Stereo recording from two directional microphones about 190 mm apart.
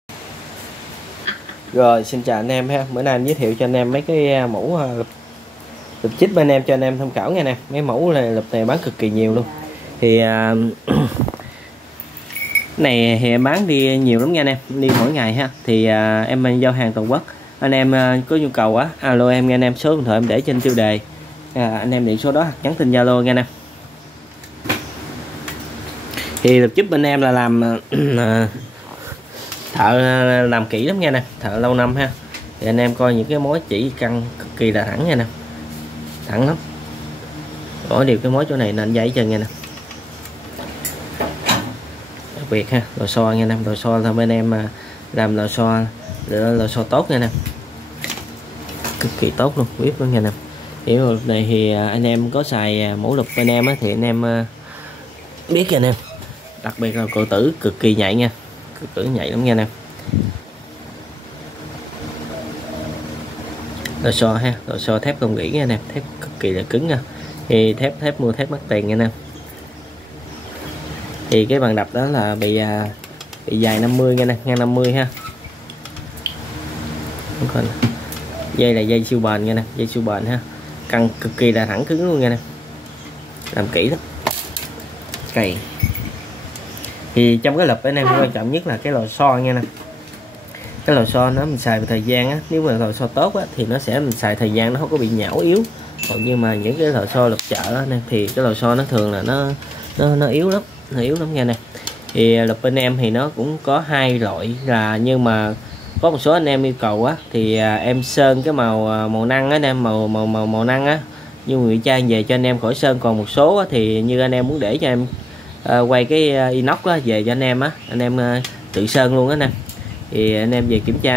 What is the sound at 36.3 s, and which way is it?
Speech, centre (ahead or behind).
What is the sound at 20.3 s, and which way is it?
Speech, centre (ahead or behind).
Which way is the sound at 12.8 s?
Centre (ahead or behind).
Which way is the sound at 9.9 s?
15° right (ahead or behind).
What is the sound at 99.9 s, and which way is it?
Speech, 20° right (ahead or behind).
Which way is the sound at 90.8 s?
10° left (ahead or behind).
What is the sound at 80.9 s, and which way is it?
Speech, 5° left (ahead or behind).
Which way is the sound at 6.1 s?
Centre (ahead or behind).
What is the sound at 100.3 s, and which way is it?
Speech, 10° right (ahead or behind).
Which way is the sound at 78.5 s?
5° left (ahead or behind).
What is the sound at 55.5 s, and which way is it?
Speech, 25° right (ahead or behind).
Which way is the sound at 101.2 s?
Centre (ahead or behind).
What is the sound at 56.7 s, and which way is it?
Speech, 5° left (ahead or behind).